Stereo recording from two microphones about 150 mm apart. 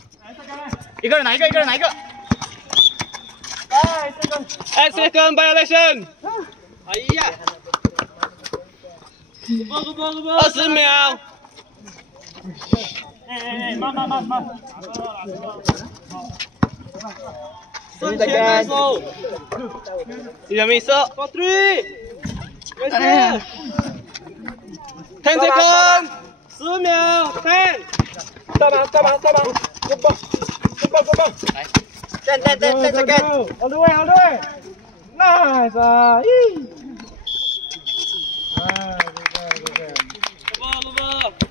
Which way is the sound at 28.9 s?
85° right.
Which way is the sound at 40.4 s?
85° right.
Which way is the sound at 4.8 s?
75° right (ahead or behind).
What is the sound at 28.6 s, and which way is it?
Speech, 60° right (ahead or behind).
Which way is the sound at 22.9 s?
20° left (ahead or behind).